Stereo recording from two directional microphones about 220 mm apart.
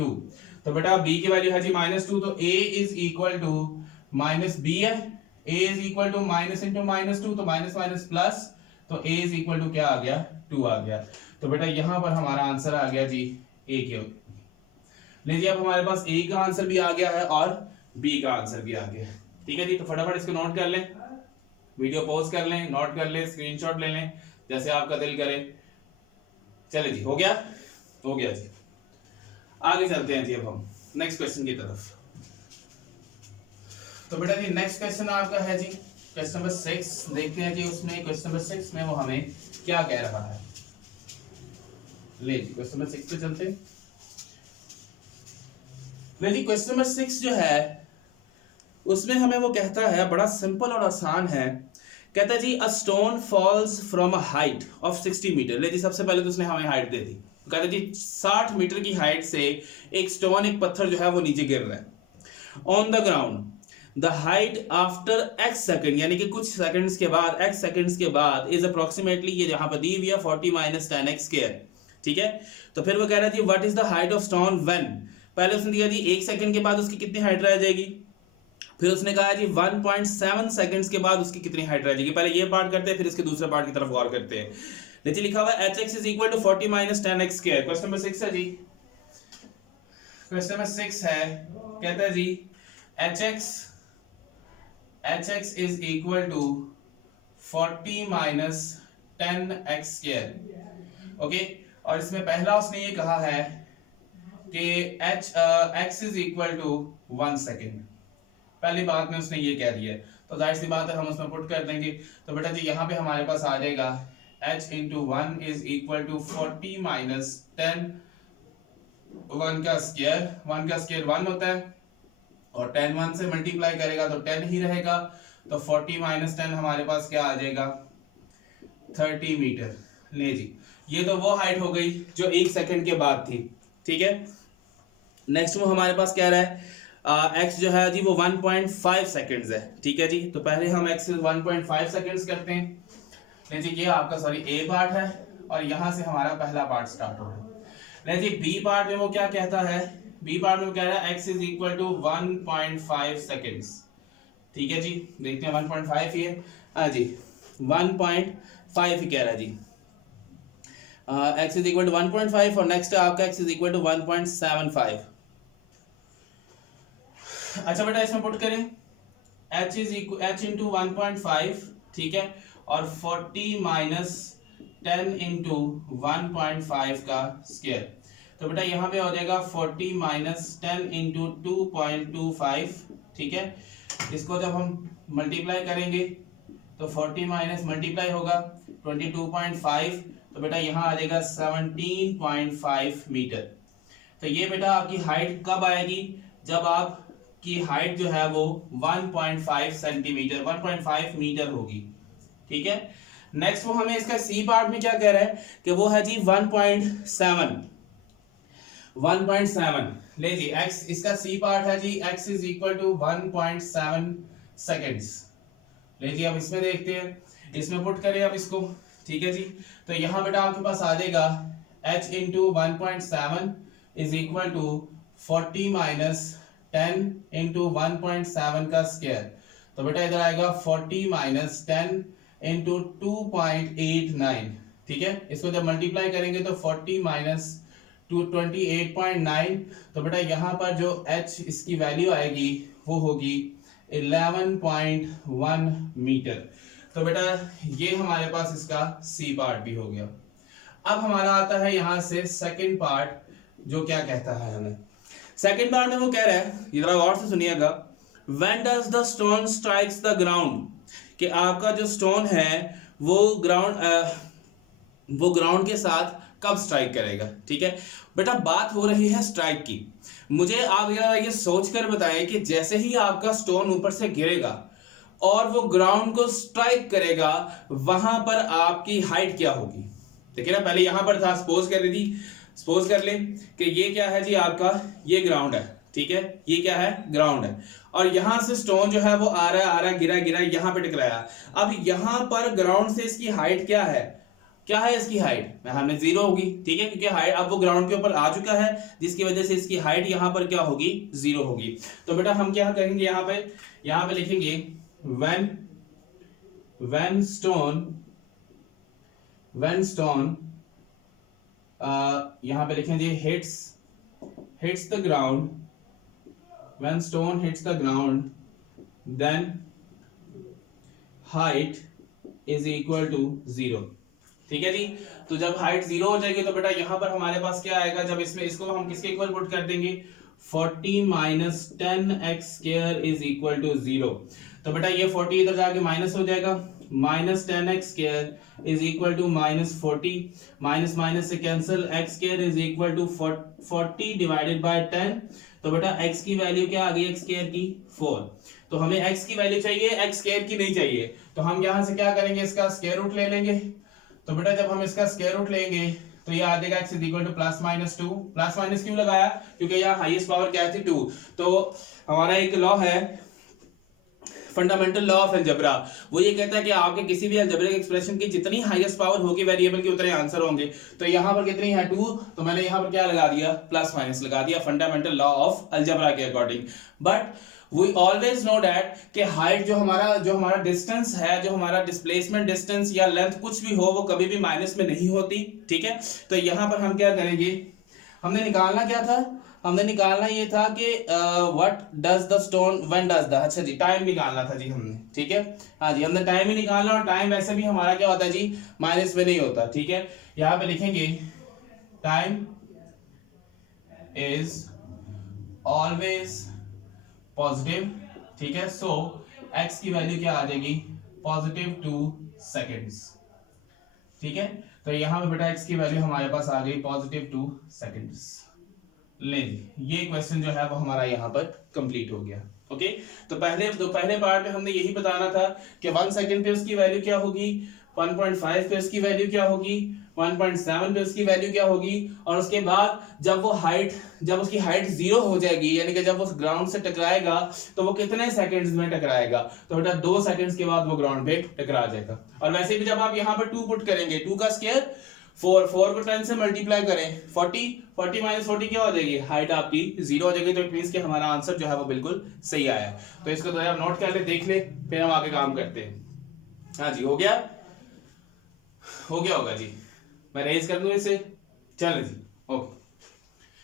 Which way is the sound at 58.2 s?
15° left (ahead or behind).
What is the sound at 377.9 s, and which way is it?
Speech, 25° left (ahead or behind).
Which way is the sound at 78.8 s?
25° left (ahead or behind).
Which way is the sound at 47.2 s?
5° left (ahead or behind).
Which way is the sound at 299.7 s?
20° left (ahead or behind).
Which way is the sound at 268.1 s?
15° left (ahead or behind).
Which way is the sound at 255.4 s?
15° left (ahead or behind).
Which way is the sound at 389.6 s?
15° left (ahead or behind).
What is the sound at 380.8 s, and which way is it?
Speech, 25° left (ahead or behind).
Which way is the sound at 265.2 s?
15° left (ahead or behind).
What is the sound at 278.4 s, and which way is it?
A man's voice, 10° left (ahead or behind).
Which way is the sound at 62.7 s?
20° left (ahead or behind).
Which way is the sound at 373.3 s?
25° left (ahead or behind).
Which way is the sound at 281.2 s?
10° left (ahead or behind).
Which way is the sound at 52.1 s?
20° left (ahead or behind).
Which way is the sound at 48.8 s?
25° left (ahead or behind).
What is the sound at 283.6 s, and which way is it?
A man's voice, 10° left (ahead or behind).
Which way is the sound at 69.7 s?
20° left (ahead or behind).